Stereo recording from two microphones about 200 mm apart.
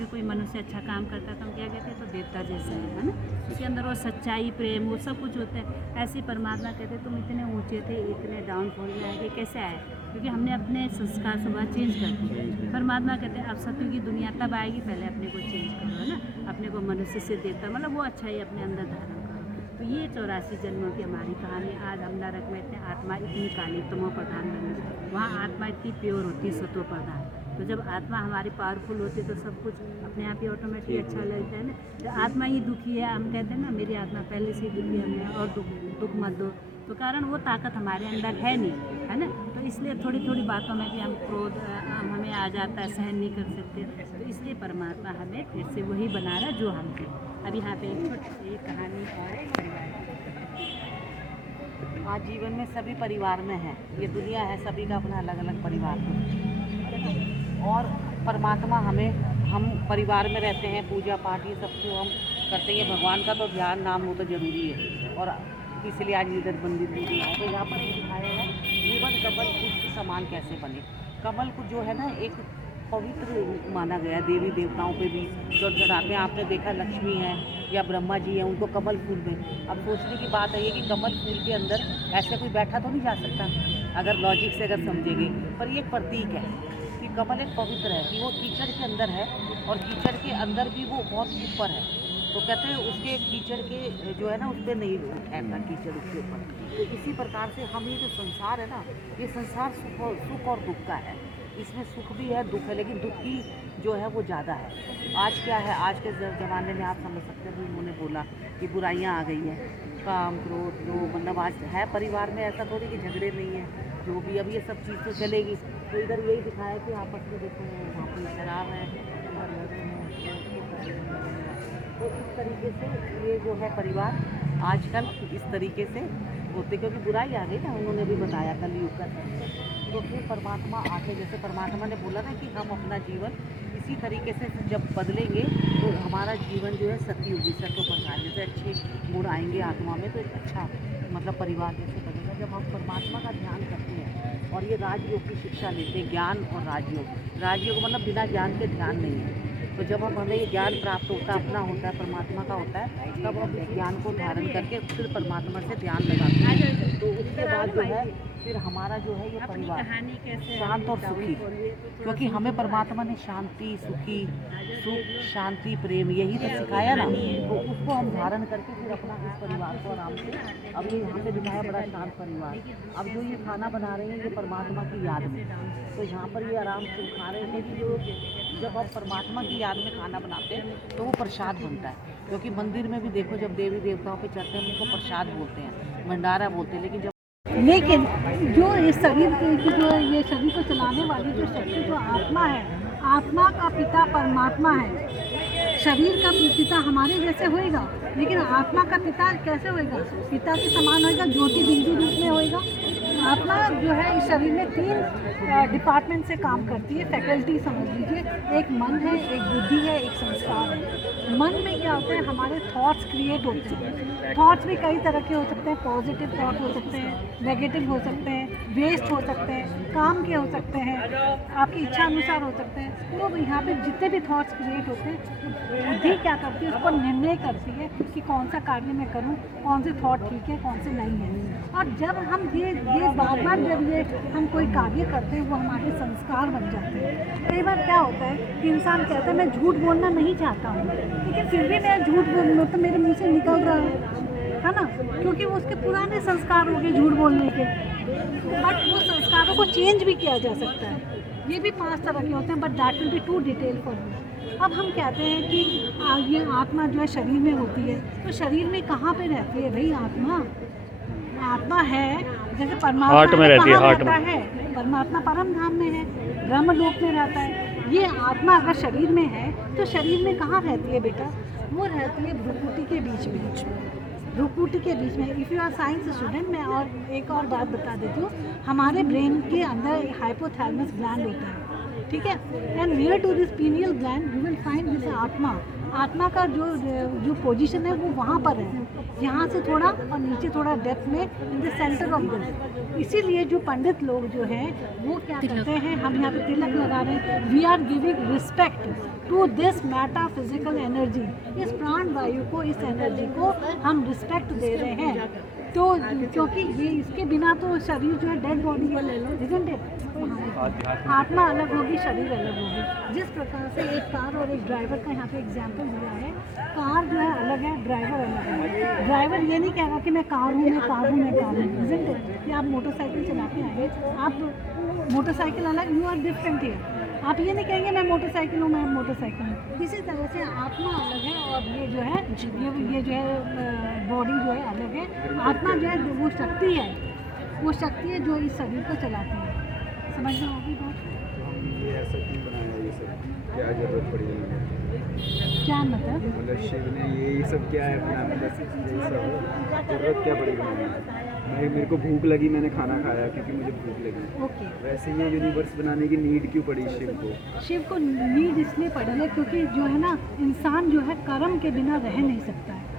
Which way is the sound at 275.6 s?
Centre (ahead or behind).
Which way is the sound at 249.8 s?
5° left (ahead or behind).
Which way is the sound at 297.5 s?
Centre (ahead or behind).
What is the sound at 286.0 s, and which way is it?
Speech, centre (ahead or behind).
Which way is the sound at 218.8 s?
Centre (ahead or behind).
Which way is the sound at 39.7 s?
10° right (ahead or behind).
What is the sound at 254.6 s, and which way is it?
Speech, centre (ahead or behind).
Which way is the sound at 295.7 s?
Centre (ahead or behind).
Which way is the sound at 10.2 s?
5° right (ahead or behind).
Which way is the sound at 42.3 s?
5° right (ahead or behind).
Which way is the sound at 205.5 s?
Centre (ahead or behind).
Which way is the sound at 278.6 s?
Centre (ahead or behind).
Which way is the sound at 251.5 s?
Centre (ahead or behind).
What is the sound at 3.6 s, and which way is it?
A woman's voice, 5° right (ahead or behind).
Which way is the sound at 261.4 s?
Centre (ahead or behind).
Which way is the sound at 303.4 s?
Centre (ahead or behind).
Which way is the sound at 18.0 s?
5° right (ahead or behind).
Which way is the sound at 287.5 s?
Centre (ahead or behind).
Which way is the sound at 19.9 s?
10° right (ahead or behind).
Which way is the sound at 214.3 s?
Centre (ahead or behind).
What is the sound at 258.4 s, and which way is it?
Speech, centre (ahead or behind).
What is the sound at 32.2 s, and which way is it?
Speech, 15° right (ahead or behind).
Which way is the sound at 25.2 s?
5° right (ahead or behind).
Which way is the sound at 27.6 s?
10° right (ahead or behind).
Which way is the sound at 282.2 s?
Centre (ahead or behind).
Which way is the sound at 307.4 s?
5° left (ahead or behind).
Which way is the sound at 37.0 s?
15° right (ahead or behind).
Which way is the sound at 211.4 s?
5° right (ahead or behind).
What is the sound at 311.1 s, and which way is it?
A woman's voice, centre (ahead or behind).